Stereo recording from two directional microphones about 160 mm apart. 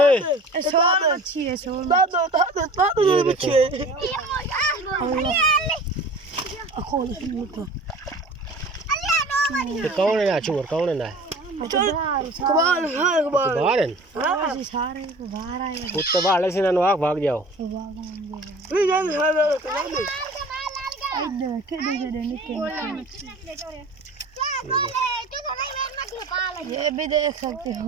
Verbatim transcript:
Soul मच्छी है soul दादा दादा दादा मच्छी है खोल ये कौन है ना चोर कौन है ना कबाल हां कबाल बाहर है हां जी सारे को बाहर आए कुत्ते बाहर से ना भाग भाग जाओ नहीं जान हां इधर के दे निकल ये भी देख सकते हो।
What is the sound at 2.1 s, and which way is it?
Speech, 50° right (ahead or behind).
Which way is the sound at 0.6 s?
35° right (ahead or behind).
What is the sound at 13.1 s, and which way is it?
Speech, 10° right (ahead or behind).